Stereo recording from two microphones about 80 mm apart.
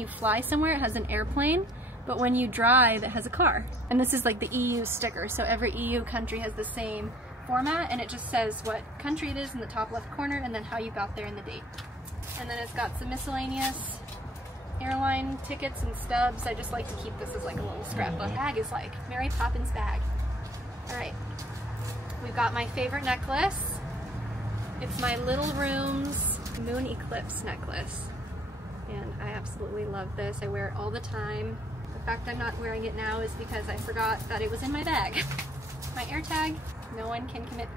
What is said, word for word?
you fly somewhere, it has an airplane, but when you drive, it has a car. And this is like the E U sticker, so every E U country has the same format, and it just says what country it is in the top left corner, and then how you got there and the date. And then it's got some miscellaneous airline tickets and stubs. I just like to keep this as like a little scrapbook. Bag is like Mary Poppins bag. Alright, we've got my favorite necklace. It's my Little Rooms Moon Eclipse necklace. And I absolutely love this. I wear it all the time. The fact I'm not wearing it now is because I forgot that it was in my bag. My AirTag, no one can commit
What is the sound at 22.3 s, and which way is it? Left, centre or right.
Speech, centre.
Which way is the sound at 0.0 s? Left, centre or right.
Right.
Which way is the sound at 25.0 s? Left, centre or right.
Centre.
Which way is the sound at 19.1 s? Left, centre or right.
Centre.